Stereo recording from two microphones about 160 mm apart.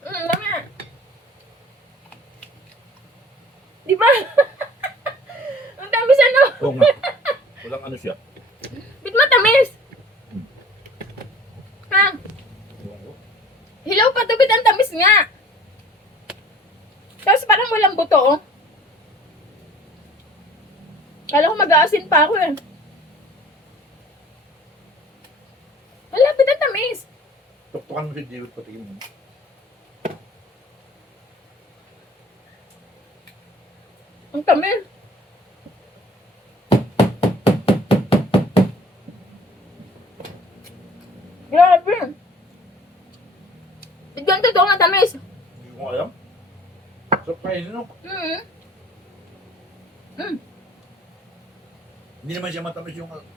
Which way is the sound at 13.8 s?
25° left (ahead or behind).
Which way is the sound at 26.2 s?
20° left (ahead or behind).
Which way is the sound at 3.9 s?
10° right (ahead or behind).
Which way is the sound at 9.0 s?
10° left (ahead or behind).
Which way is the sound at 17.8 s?
20° left (ahead or behind).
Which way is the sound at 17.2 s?
20° left (ahead or behind).